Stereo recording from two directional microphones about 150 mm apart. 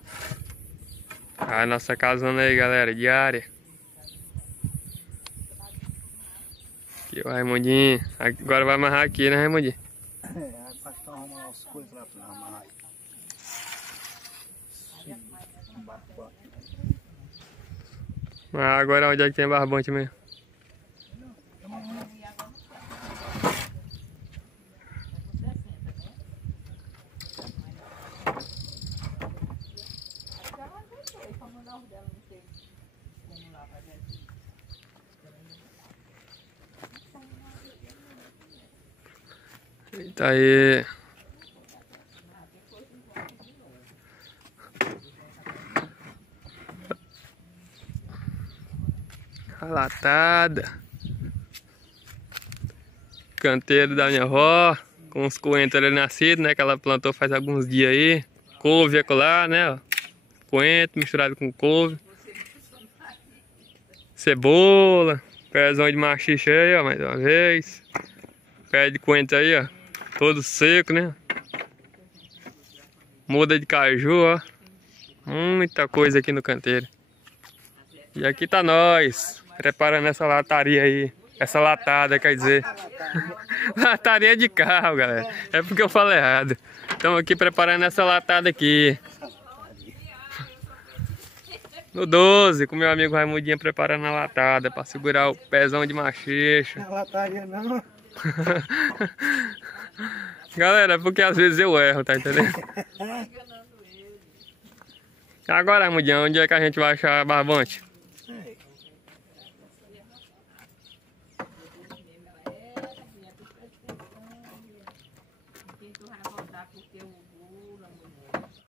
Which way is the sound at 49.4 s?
15° right (ahead or behind).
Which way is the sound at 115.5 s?
10° right (ahead or behind).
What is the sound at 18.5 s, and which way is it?
Speech, 20° right (ahead or behind).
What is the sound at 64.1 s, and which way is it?
A man's voice, centre (ahead or behind).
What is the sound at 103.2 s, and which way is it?
A man's voice, 30° right (ahead or behind).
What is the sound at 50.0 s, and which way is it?
Speech, 15° right (ahead or behind).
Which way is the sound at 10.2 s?
Centre (ahead or behind).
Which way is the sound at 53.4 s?
5° right (ahead or behind).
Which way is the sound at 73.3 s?
5° right (ahead or behind).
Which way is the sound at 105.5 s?
15° right (ahead or behind).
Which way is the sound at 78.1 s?
5° right (ahead or behind).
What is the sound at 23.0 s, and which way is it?
Vehicle, 5° right (ahead or behind).